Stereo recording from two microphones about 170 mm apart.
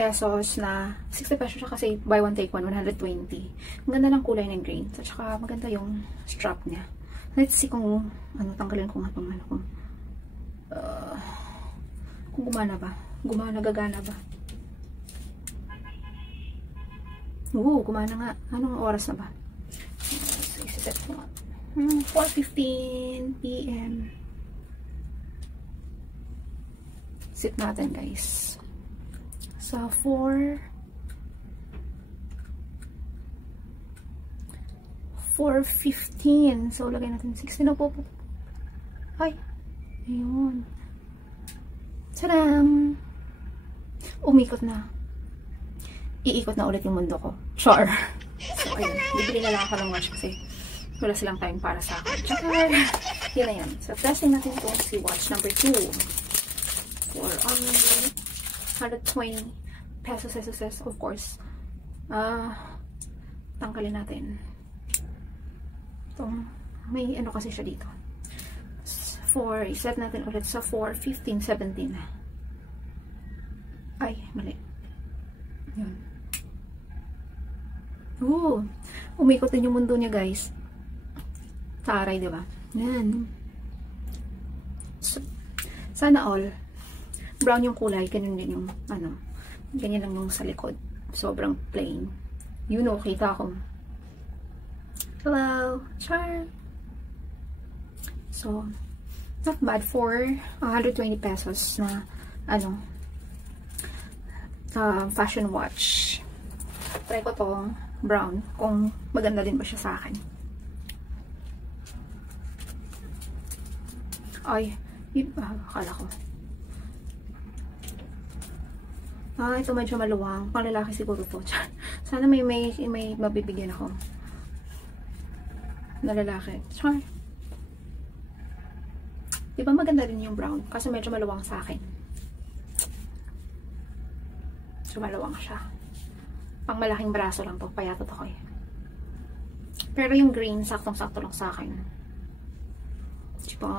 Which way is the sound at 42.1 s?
15° right (ahead or behind).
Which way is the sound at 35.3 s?
15° right (ahead or behind).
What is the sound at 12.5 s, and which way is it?
A woman's voice, 15° right (ahead or behind).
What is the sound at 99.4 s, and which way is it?
A woman's voice, 15° right (ahead or behind).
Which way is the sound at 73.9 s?
10° right (ahead or behind).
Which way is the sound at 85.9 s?
15° right (ahead or behind).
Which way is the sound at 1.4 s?
Centre (ahead or behind).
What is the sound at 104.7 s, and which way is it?
A woman's voice, 15° right (ahead or behind).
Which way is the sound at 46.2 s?
15° right (ahead or behind).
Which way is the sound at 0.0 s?
10° right (ahead or behind).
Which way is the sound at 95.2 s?
10° right (ahead or behind).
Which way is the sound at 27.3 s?
15° right (ahead or behind).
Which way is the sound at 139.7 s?
10° right (ahead or behind).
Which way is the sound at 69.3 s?
10° right (ahead or behind).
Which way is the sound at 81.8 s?
10° right (ahead or behind).